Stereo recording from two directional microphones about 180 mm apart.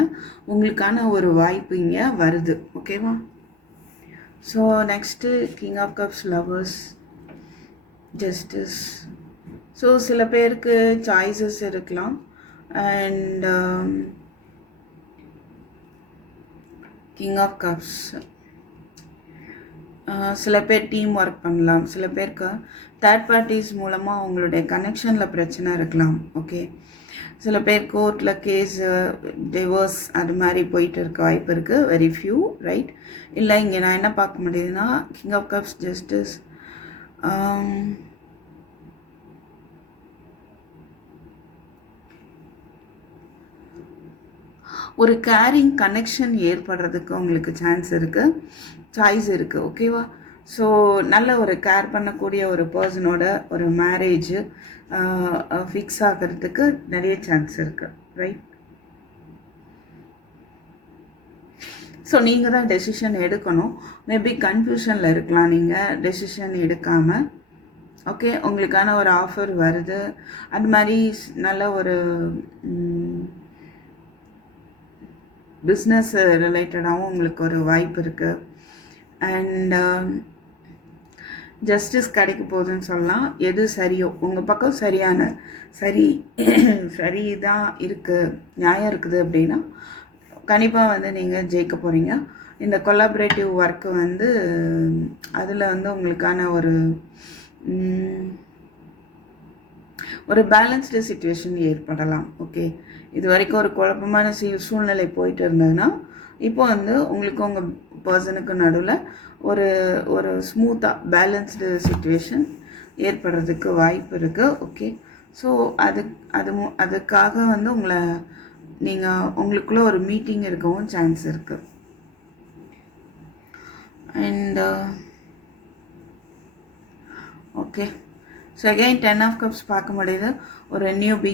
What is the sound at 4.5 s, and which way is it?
Speech, 30° left (ahead or behind).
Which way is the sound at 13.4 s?
35° left (ahead or behind).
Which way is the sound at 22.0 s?
35° left (ahead or behind).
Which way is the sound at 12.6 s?
35° left (ahead or behind).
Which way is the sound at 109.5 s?
25° left (ahead or behind).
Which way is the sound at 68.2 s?
30° left (ahead or behind).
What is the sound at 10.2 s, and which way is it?
Speech, 35° left (ahead or behind).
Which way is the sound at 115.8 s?
25° left (ahead or behind).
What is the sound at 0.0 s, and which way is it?
Speech, 30° left (ahead or behind).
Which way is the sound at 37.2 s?
35° left (ahead or behind).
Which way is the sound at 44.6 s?
30° left (ahead or behind).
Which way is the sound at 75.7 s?
25° left (ahead or behind).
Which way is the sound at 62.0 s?
25° left (ahead or behind).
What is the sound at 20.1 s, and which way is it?
Speech, 35° left (ahead or behind).